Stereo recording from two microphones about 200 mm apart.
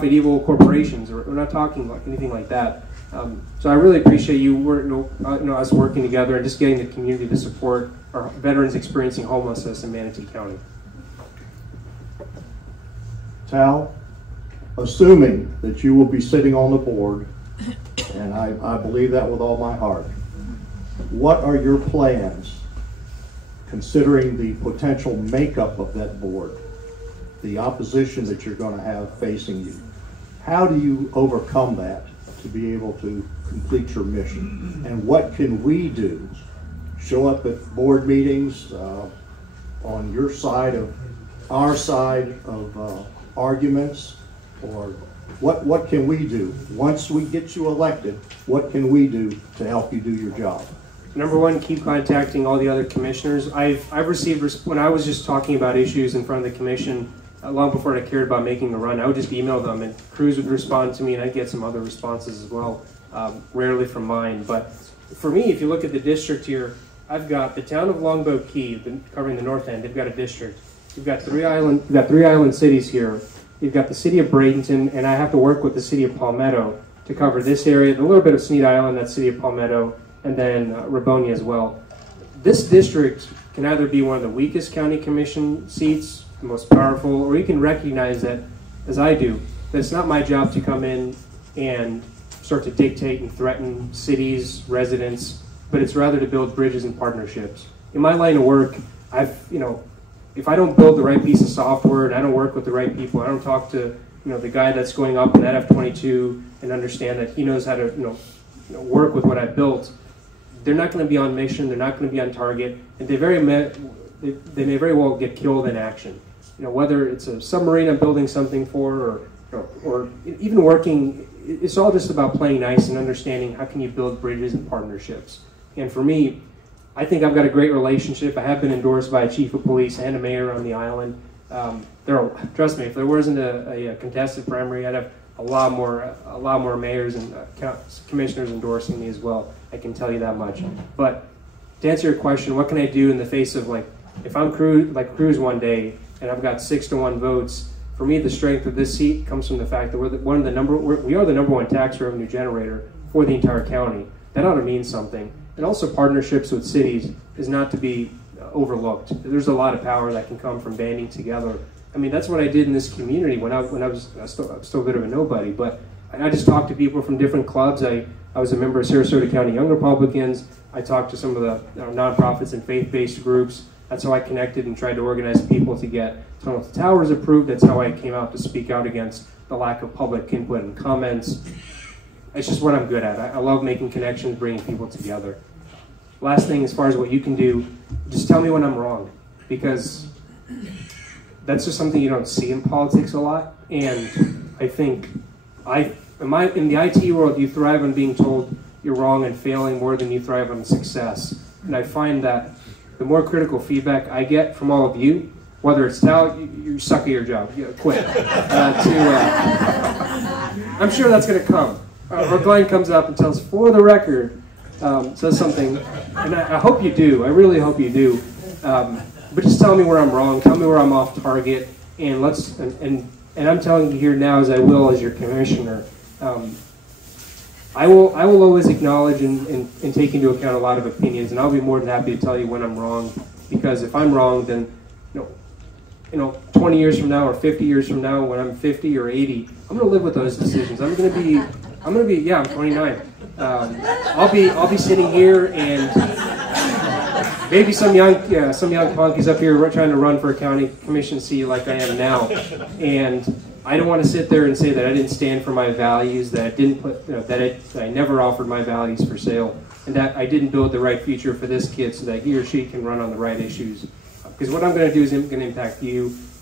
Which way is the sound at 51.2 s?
10° right (ahead or behind).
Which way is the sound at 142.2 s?
15° right (ahead or behind).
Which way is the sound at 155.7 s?
20° right (ahead or behind).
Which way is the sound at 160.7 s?
10° right (ahead or behind).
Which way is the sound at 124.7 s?
5° right (ahead or behind).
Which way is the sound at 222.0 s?
10° right (ahead or behind).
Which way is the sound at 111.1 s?
15° right (ahead or behind).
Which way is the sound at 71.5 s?
10° right (ahead or behind).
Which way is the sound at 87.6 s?
10° right (ahead or behind).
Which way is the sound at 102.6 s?
10° right (ahead or behind).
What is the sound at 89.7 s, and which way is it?
Speech, 15° right (ahead or behind).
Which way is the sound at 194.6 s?
10° right (ahead or behind).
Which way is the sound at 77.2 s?
10° right (ahead or behind).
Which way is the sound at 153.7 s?
10° right (ahead or behind).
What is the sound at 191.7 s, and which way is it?
Speech, 20° right (ahead or behind).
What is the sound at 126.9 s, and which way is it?
Speech, 10° right (ahead or behind).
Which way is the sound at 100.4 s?
15° right (ahead or behind).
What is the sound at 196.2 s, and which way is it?
Speech, 15° right (ahead or behind).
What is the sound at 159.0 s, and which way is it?
Speech, 20° right (ahead or behind).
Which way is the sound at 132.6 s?
15° right (ahead or behind).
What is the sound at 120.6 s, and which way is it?
Speech, 15° right (ahead or behind).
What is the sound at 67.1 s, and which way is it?
Speech, 15° right (ahead or behind).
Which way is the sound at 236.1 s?
10° right (ahead or behind).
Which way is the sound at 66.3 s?
10° right (ahead or behind).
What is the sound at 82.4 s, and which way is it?
Speech, 15° right (ahead or behind).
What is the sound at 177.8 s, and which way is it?
Speech, 10° right (ahead or behind).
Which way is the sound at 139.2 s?
10° right (ahead or behind).